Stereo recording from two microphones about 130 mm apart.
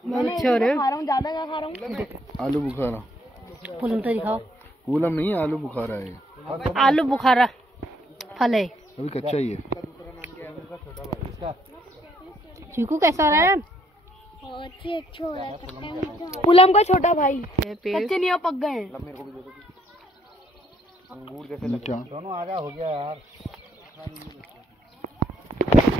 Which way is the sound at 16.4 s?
50° left (ahead or behind).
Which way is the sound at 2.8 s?
15° left (ahead or behind).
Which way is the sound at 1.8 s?
Centre (ahead or behind).